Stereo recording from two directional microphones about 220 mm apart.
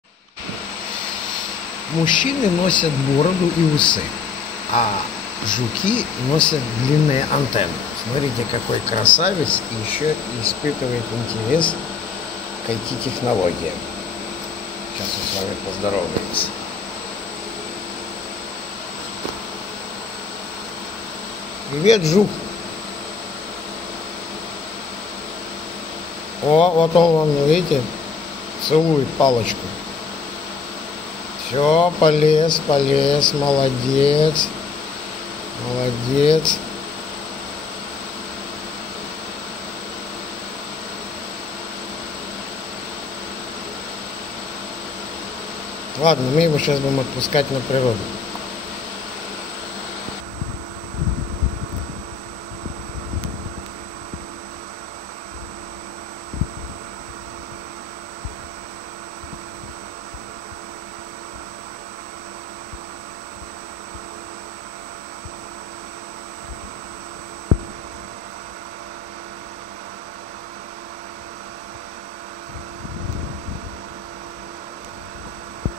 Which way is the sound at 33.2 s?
5° left (ahead or behind).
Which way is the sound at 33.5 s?
25° left (ahead or behind).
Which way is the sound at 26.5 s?
25° left (ahead or behind).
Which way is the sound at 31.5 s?
25° left (ahead or behind).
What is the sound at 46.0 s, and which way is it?
Speech, 25° left (ahead or behind).